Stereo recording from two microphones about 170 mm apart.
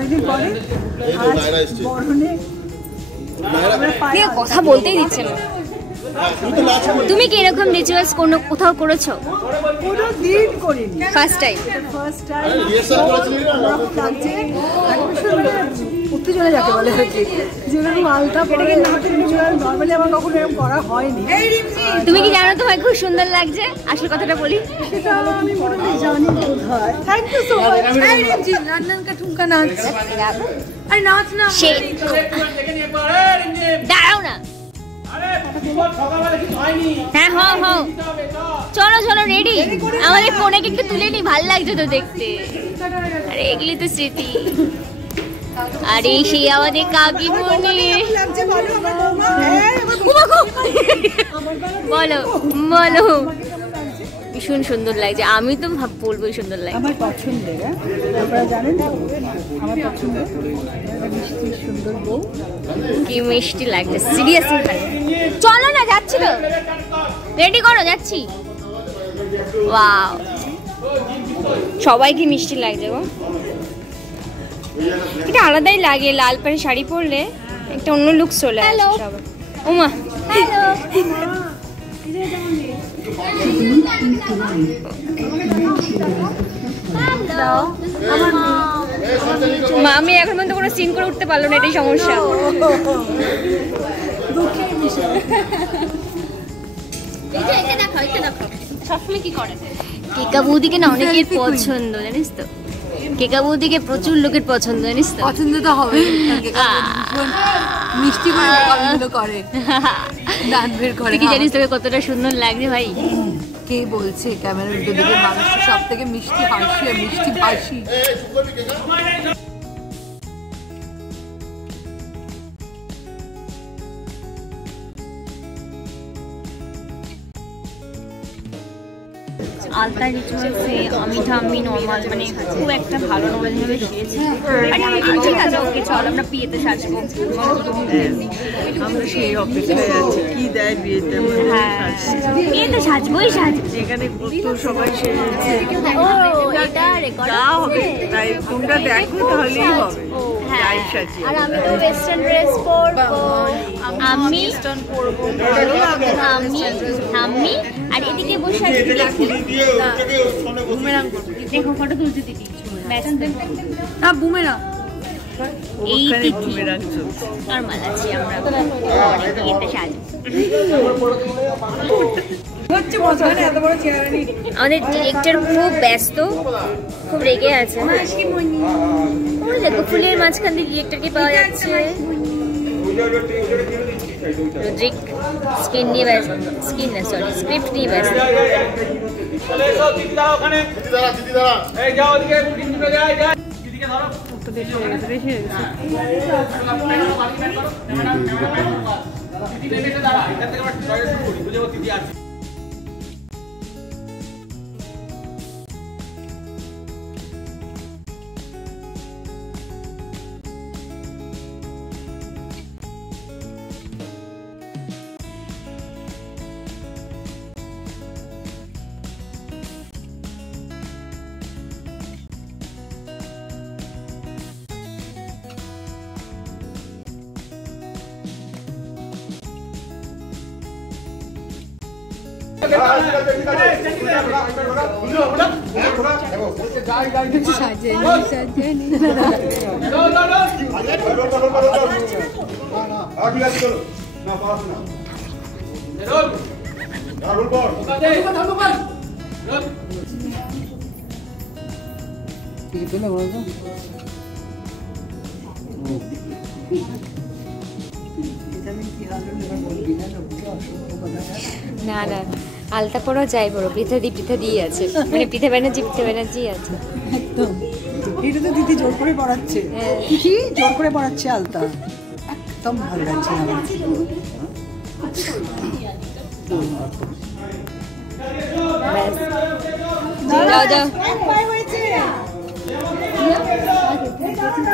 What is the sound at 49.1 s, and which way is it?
Children playing, 55° right (ahead or behind).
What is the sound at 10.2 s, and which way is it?
A woman's voice, centre (ahead or behind).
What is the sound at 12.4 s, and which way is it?
Speech, 35° right (ahead or behind).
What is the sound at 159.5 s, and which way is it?
Speech, 50° right (ahead or behind).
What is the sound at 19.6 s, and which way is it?
Speech, centre (ahead or behind).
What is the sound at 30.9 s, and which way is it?
A woman's voice, 15° left (ahead or behind).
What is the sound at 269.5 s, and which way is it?
A woman's voice, 5° left (ahead or behind).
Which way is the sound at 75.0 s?
Centre (ahead or behind).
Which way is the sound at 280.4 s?
Centre (ahead or behind).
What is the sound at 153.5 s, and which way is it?
A woman's voice, centre (ahead or behind).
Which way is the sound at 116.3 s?
70° left (ahead or behind).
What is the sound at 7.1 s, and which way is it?
A woman's voice, 5° right (ahead or behind).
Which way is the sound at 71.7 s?
Centre (ahead or behind).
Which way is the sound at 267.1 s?
30° left (ahead or behind).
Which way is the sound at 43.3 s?
Centre (ahead or behind).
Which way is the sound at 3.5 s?
35° right (ahead or behind).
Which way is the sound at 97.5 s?
75° right (ahead or behind).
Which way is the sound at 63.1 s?
Centre (ahead or behind).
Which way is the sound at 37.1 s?
5° right (ahead or behind).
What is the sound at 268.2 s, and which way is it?
Speech, 50° left (ahead or behind).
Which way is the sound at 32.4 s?
15° right (ahead or behind).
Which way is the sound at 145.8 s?
25° left (ahead or behind).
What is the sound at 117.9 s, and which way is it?
Speech, 75° left (ahead or behind).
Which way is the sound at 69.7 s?
Centre (ahead or behind).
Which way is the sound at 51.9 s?
Centre (ahead or behind).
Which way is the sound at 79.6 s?
Centre (ahead or behind).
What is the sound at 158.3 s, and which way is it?
Chatter, 30° left (ahead or behind).